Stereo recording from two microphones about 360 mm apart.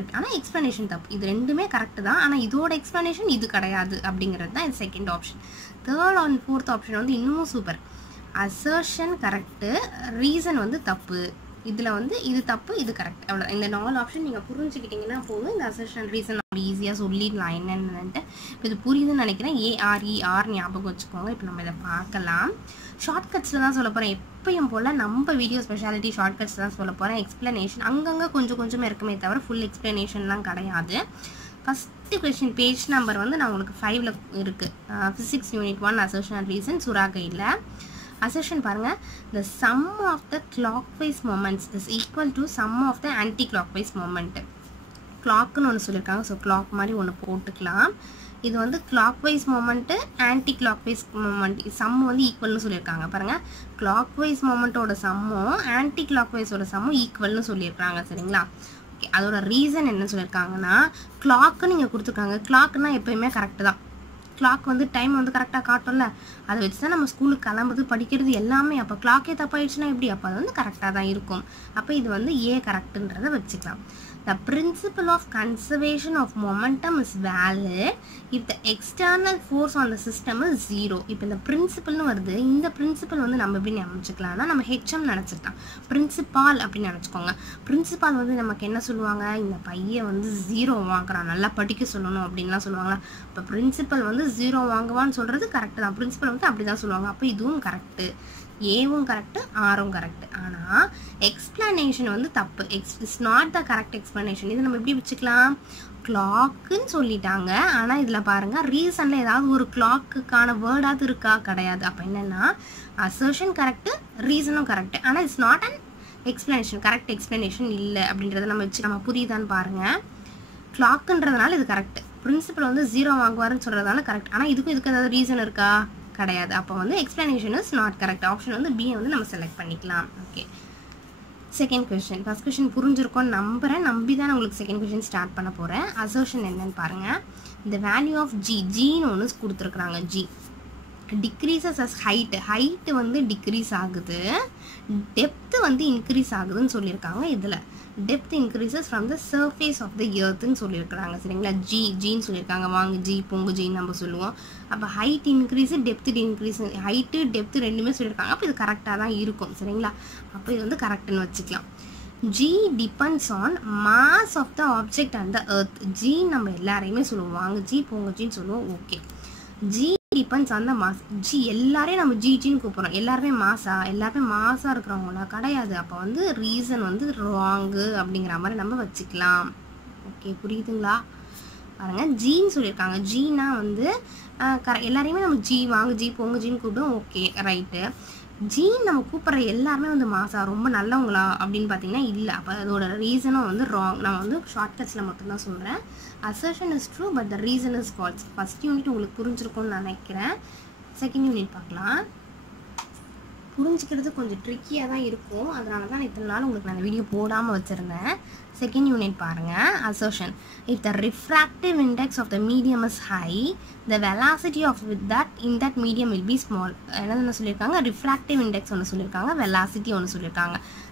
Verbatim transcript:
ஆனால் எக்ஸ்ப்ளனேஷன் தப்பு. இது ரெண்டுமே கரெக்டு தான், ஆனால் இதோட எக்ஸ்ப்ளனேஷன் இது கிடையாது அப்படிங்கிறது தான் இது second option. Third and fourth option வந்து இன்னும் சூப்பர். அசர்ஷன் கரெக்டு, ரீசன் வந்து தப்பு. இதில் வந்து இது தப்பு, இது கரெக்ட். அவ்வளோ இந்த நாலு ஆப்ஷன் நீங்கள் புரிஞ்சுக்கிட்டிங்கன்னா போதும். இந்த அசர்ஷன் ரீசன் நம்ம ஈஸியாக சொல்லிடலாம் என்னென்னு. இப்போ இது புரியுதுன்னு நினைக்கிறேன். ஏஆர்இஆர் ஞாபகம் வச்சுக்கோங்க. இப்போ நம்ம இதை பார்க்கலாம். ஷார்ட்கட்ஸில் தான் சொல்ல போகிறேன். எப்பயும் போல் நம்ம வீடியோ ஸ்பெஷாலிட்டி ஷார்ட்கட்ஸ் தான் சொல்ல போகிறேன். எக்ஸ்ப்ளனேஷன் அங்கங்கே கொஞ்சம் கொஞ்சமாக இருக்குமே தவிர ஃபுல் எக்ஸ்ப்ளனேஷன்லாம் கிடையாது. ஃபஸ்ட்டு கொஸ்டின் பேஜ் நம்பர் வந்து நான் உங்களுக்கு ஃபைவ்ல இருக்குது. Physics unit one assertion reason சுறா கையில். அசர்ஷன் பாருங்கள். the sum of the clockwise moments is equal to sum of the anti-clockwise moment. clockனு ஒன்று சொல்லியிருக்காங்க. ஸோ clock மாதிரி ஒன்று போட்டுக்கலாம். இது வந்து clockwise moment anti clockwise moment sum வந்து ஈக்குவல்னு சொல்லியிருக்காங்க. பாருங்கள், clockwise momentோட சம்மும் anti clockwise-ஓட சம்மும் ஈக்குவல்னு சொல்லியிருக்காங்க. சரிங்களா? ஓகே, அதோட ரீசன் என்ன சொல்லியிருக்காங்கன்னா, கிளாக்குன்னு நீங்கள் கொடுத்துருக்காங்க. கிளாக்குன்னா எப்போயுமே கரெக்டு தான். கிளாக் வந்து டைம் வந்து கரெக்டாக காட்டும்ல, அதை வச்சு தான் நம்ம ஸ்கூலுக்கு கிளம்புறது படிக்கிறது எல்லாமே. அப்போ கிளாக்கே தப்பாயிடுச்சுன்னா எப்படி? அப்போ அது வந்து கரெக்டாக தான் இருக்கும். அப்போ இது வந்து ஏ கரெக்டுன்றதை வச்சுக்கலாம். The principle of conservation of momentum is valid if the external force on the system is zero. இப்போ இந்த பிரின்சிபல்னு வருது. இந்த பிரின்சிபல் வந்து நம்ம எப்படி நினச்சிக்கலாம்னா, நம்ம ஹெச்எம் நினச்சிக்கலாம். பிரின்சிபால் அப்படின்னு நினச்சிக்கோங்க. பிரின்சிபால் வந்து நமக்கு என்ன சொல்லுவாங்க, இந்த பையன் வந்து ஜீரோ வாங்குறான், நல்லா படிக்க சொல்லணும் அப்படின்லாம் சொல்லுவாங்களா. இப்போ பிரின்சிபல் வந்து ஜீரோ வாங்குவான்னு சொல்கிறது கரெக்டு தான். பிரின்சிபல் வந்து அப்படி தான் சொல்லுவாங்க. அப்போ இதுவும் கரெக்டு, ஏவும் கரெக்டு, ஆரும் கரெக்டு. ஆனால் எக்ஸ்பிளனேஷன் வந்து தப்பு. X is not the correct explanation. இது நம்ம எப்படி வச்சுக்கலாம், கிளாக்குன்னு சொல்லிட்டாங்க. ஆனால் இதில் பாருங்கள், ரீசனில் ஏதாவது ஒரு கிளாக்குக்கான வேர்டாவது இருக்கா? கிடையாது. அப்போ என்னென்னா, அசர்ஷன் கரெக்டு, ரீசனும் கரெக்டு, ஆனால் it's not an explanation. Correct explanation இல்லை அப்படின்றத நம்ம வச்சு நம்ம புரியுதான்னு பாருங்கள். கிளாக்குன்றதுனால இது கரெக்டு. பிரின்சிபல் வந்து ஜீரோ வாங்குவாருன்னு சொல்கிறதுனால கரெக்ட். ஆனால் இதுக்கும் இதுக்கு ஏதாவது ரீசன் இருக்கா? கிடையாது. அப்போ வந்து explanation is not correct. Option வந்து பி வந்து நம்ம செலக்ட் பண்ணிக்கலாம். Okay, second question. First question புரிஞ்சிருக்கோன்னு நம்புகிறேன். நம்பி தான் உங்களுக்கு செகண்ட் கொஸ்டின் ஸ்டார்ட் பண்ண போகிறேன். அசர்ஷன் என்னன்னு பாருங்கள். இந்த வேல்யூ ஆஃப் ஜி, ஜின்னு ஒன்று கொடுத்துருக்குறாங்க. G decreases as height. Height வந்து டிக்ரீஸ் ஆகுது, டெப்த்து வந்து இன்க்ரீஸ் ஆகுதுன்னு சொல்லியிருக்காங்க. இதில் depth increases from the surface of the எர்த்துன்னு சொல்லியிருக்கிறாங்க. சரிங்களா? ஜி ஜின்னு சொல்லியிருக்காங்க. வாங்க ஜி பொங்கு ஜின்னு நம்ம சொல்லுவோம். அப்போ height increase, depth increase, height depth ரெண்டுமே சொல்லியிருக்காங்க. அப்போ இது கரெக்டாக தான் இருக்கும். சரிங்களா? அப்போ இது வந்து கரெக்டுன்னு வச்சுக்கலாம். G depends on mass of the object and the earth. G நம்ம எல்லாரையுமே சொல்லுவோம். வாங்க ஜி பொங்கு ஜின்னு சொல்லுவோம். Okay, G depends on the mass. G எல்லாரையும் நம்ம ஜி ஜின்னு கூப்பிட்றோம். எல்லாருமே மாஸா? எல்லாருமே மாஸாக இருக்கிறவங்களா? கிடையாது. அப்போ வந்து ரீசன் வந்து ராங்கு அப்படிங்கிற மாதிரி நம்ம வச்சுக்கலாம். ஓகே, புரியுதுங்களா? பாருங்கள், ஜின்னு சொல்லியிருக்காங்க. ஜின்னா வந்து கர எல்லாரையுமே நம்ம ஜி வாங்க ஜி பொங்கு ஜின்னு கூப்பிடுவோம். Okay, right. ஜின்னு நம்ம கூப்பிட்ற எல்லாருமே வந்து மாஸா, ரொம்ப நல்லவங்களா அப்படின்னு பார்த்தீங்கன்னா இல்லை. அப்போ அதோட ரீசனும் வந்து ராங். நான் வந்து ஷார்ட்கட்ஸில் மட்டும்தான் சொல்கிறேன். Assertion is true but the reason is false. First unit உங்களுக்கு புரிஞ்சிருக்கும்னு நினைக்கிறேன். செகண்ட் யூனிட் பார்க்கலாம். புரிஞ்சுக்கிறது கொஞ்சம் ட்ரிக்கியாக தான் இருக்கும். அதனால தான் இத்தனை நாள் உங்களுக்கு நான் அந்த வீடியோ போடாமல் வச்சுருந்தேன். செகண்ட் யூனிட் பாருங்கள். Assertion. If the refractive index of the medium is high, the velocity off with that in that medium will be small. என்ன சொல்லியிருக்காங்க? ரிஃப்ராக்டிவ் இண்டெக்ஸ் ஒன்று சொல்லியிருக்காங்க, வெலாசிட்டி ஒன்று சொல்லியிருக்காங்க.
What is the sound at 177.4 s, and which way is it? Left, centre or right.
Speech, centre.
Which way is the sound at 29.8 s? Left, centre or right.
Centre.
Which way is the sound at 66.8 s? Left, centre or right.
Centre.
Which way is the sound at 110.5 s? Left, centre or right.
Centre.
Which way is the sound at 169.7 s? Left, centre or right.
Centre.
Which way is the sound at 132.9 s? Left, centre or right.
Centre.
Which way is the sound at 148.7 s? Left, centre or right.
Centre.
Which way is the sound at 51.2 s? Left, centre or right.
Centre.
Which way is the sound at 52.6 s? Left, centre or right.
Centre.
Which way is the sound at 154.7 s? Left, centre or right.
Centre.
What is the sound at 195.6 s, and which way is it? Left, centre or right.
A woman's voice, centre.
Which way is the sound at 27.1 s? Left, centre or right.
Right.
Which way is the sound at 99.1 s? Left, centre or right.
Centre.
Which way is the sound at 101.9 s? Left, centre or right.
Centre.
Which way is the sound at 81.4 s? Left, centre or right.
Centre.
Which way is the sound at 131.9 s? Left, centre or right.
Centre.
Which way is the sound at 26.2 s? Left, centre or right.
Centre.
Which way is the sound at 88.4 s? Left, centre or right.
Centre.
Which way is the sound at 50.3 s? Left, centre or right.
Right.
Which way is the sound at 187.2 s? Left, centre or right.
Centre.